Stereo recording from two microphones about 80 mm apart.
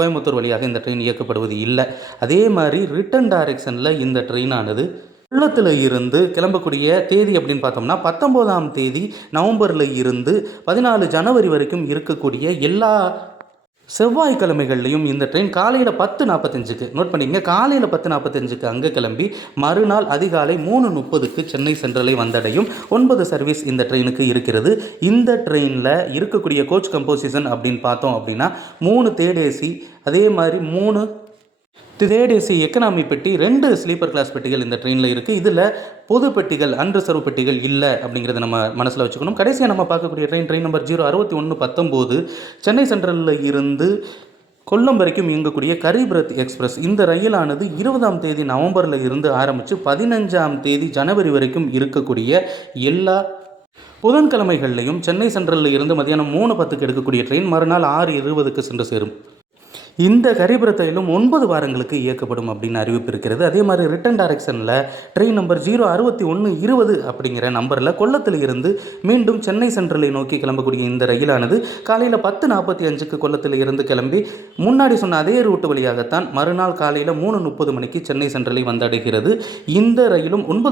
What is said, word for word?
கோயம்புத்தூர் வழியாக இந்த ட்ரெயின் இயக்கப்படுவது இல்லை. அதே மாதிரி ரிட்டன் டைரெக்ஷனில் இந்த ட்ரெயினானது கொல்லத்தில் இருந்து கிளம்பக்கூடிய தேதி அப்படின்னு பார்த்தோம்னா பத்தொம்போதாம் தேதி நவம்பரில் இருந்து பதினாலு ஜனவரி வரைக்கும் இருக்கக்கூடிய எல்லா செவ்வாய்க்கிழமைகள்லையும் இந்த ட்ரெயின் காலையில் பத்து நாற்பத்தஞ்சுக்கு நோட் பண்ணிங்க காலையில் பத்து நாற்பத்தஞ்சுக்கு அங்கே கிளம்பி மறுநாள் அதிகாலை மூணு முப்பதுக்கு சென்னை சென்ட்ரலை வந்தடையும். ஒன்பது சர்வீஸ் இந்த ட்ரெயினுக்கு இருக்கிறது. இந்த ட்ரெயினில் இருக்கக்கூடிய கோச் கம்போசிஷன் அப்படின்னு பார்த்தோம் அப்படின்னா மூணு தேர்ட் ஏசி, அதே மாதிரி மூணு தேர்ட் ஏசி எக்கனாமி பெட்டி, ரெண்டு ஸ்லீப்பர் கிளாஸ் பெட்டிகள் இந்த ட்ரெயினில் இருக்குது. இதில் பொது பெட்டிகள் அன்ரிசர்வ் பெட்டிகள் இல்லை அப்படிங்கிறத நம்ம மனசில் வச்சுக்கணும். கடைசியாக நம்ம பார்க்கக்கூடிய ட்ரெயின் ட்ரெயின் நம்பர் ஜீரோ அறுபத்தி ஒன்று பத்தொம்போது சென்னை சென்ட்ரலில் இருந்து கொல்லம் வரைக்கும் இயங்கக்கூடிய கரிப்ரத் எக்ஸ்பிரஸ். இந்த ரயிலானது இருபதாம் தேதி நவம்பரில் இருந்து ஆரம்பித்து பதினஞ்சாம் தேதி ஜனவரி வரைக்கும் இருக்கக்கூடிய எல்லா புதன்கிழமைகள்லையும் சென்னை சென்ட்ரலில் இருந்து மதியானம் மூணு பத்துக்கு எடுக்கக்கூடிய ட்ரெயின் மறுநாள் ஆறு இருபதுக்கு சென்று சேரும். இந்த கரிப்ரத் ரயிலும் ஒன்பது வாரங்களுக்கு இயக்கப்படும் அப்படின்னு அறிவிப்பு இருக்கிறது. அதே மாதிரி ரிட்டன் டைரக்ஷனில் ட்ரெயின் நம்பர் ஜீரோ அறுபத்தி ஒன்று இருபது அப்படிங்கிற நம்பரில் கொல்லத்தில் இருந்து மீண்டும் சென்னை சென்ட்ரலை நோக்கி கிளம்பக்கூடிய இந்த ரயிலானது காலையில் பத்து நாற்பத்தி அஞ்சுக்கு கொல்லத்தில் இருந்து கிளம்பி முன்னாடி சொன்ன அதே ரூட்டு வழியாகத்தான் மறுநாள் காலையில் மூணு முப்பது மணிக்கு சென்னை சென்ட்ரலை வந்தடைகிறது. இந்த ரயிலும் ஒன்பது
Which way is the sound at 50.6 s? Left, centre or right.
Right.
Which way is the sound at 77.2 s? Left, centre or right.
Right.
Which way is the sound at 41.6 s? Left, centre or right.
Right.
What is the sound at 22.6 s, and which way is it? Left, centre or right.
Speech, right.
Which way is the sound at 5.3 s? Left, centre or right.
Right.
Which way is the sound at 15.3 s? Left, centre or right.
Right.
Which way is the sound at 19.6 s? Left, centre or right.
Right.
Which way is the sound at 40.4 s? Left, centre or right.
Right.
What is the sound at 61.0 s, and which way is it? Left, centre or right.
A man's voice, centre.